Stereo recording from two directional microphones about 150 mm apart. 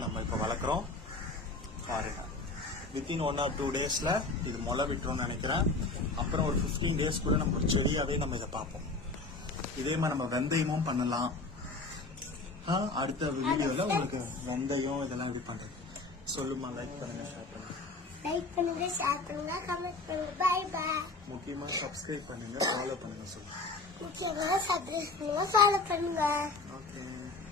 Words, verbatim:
நம்ம இப்போ வளர்க்குறோம் பாருங்க. வித்தின் ஒன் ஆர் டூ டேஸில் இது முளை விட்டுரும்னு நினைக்கிறேன். அப்புறம் ஒரு ஃபிஃப்டீன் டேஸ்க்குள்ளே நம்ம ஒரு செடியாகவே நம்ம இதை பார்ப்போம். இதே மாதிரி நம்ம வெந்தயமும் பண்ணலாம். அடுத்த வீடியோவில் உங்களுக்கு வெந்தயம் இதெல்லாம் எப்படி பண்ணுறது சொல்லுமா. லைக் பண்ணுங்க, ஷேர் பண்ணுங்க. லைக் பண்ணுங்க, ஷேர் பண்ணுங்க, கமெண்ட் பண்ணுங்க. By by. முக்கியமா சப்ஸ்கிரைப் பண்ணுங்க, ஃபாலோ பண்ணுங்க சொல்லுங்க. முக்கியமா சப்ஸ்கிரைப் பண்ணுங்க, ஃபாலோ பண்ணுங்க. ஓகே.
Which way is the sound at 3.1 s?
35° right (ahead or behind).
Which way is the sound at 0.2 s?
30° right (ahead or behind).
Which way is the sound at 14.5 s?
35° right (ahead or behind).